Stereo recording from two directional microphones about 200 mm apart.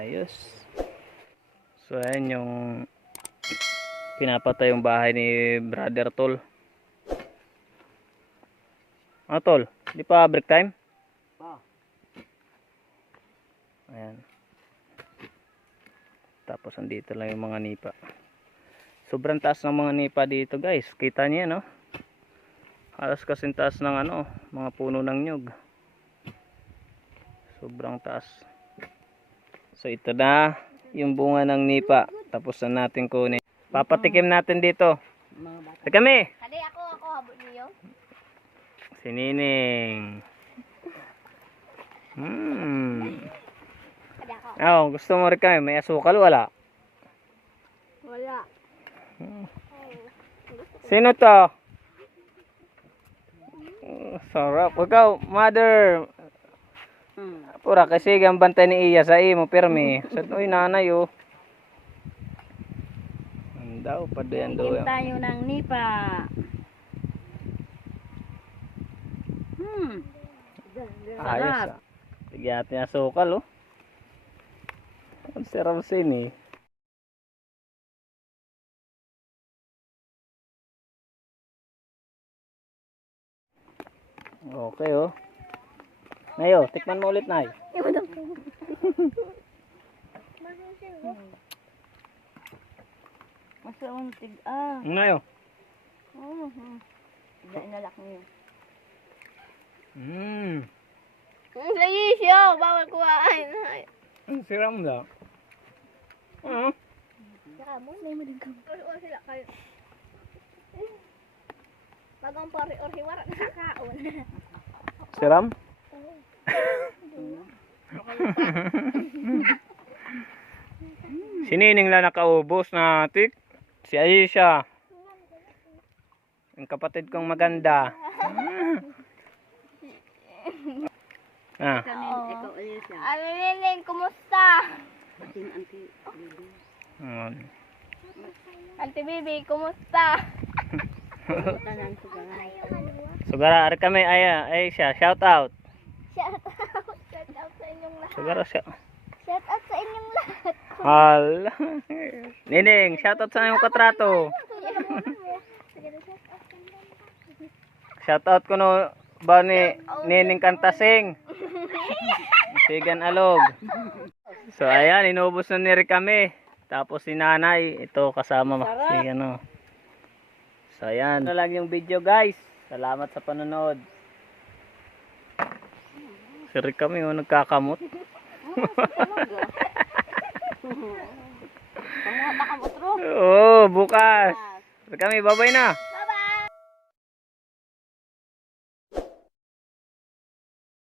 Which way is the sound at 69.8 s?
5° left (ahead or behind).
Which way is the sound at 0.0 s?
40° right (ahead or behind).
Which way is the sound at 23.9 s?
5° left (ahead or behind).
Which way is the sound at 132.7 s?
5° left (ahead or behind).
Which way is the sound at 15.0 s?
10° right (ahead or behind).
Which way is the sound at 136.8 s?
10° left (ahead or behind).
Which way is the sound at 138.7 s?
5° left (ahead or behind).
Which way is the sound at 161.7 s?
30° left (ahead or behind).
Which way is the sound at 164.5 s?
5° left (ahead or behind).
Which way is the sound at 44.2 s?
Centre (ahead or behind).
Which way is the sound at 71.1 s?
10° left (ahead or behind).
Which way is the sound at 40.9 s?
15° left (ahead or behind).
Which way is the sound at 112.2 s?
45° right (ahead or behind).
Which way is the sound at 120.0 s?
Centre (ahead or behind).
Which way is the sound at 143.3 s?
5° left (ahead or behind).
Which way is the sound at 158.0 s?
10° left (ahead or behind).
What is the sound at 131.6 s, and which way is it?
Speech, 5° left (ahead or behind).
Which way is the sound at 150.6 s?
10° left (ahead or behind).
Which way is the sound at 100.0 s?
45° left (ahead or behind).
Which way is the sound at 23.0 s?
5° left (ahead or behind).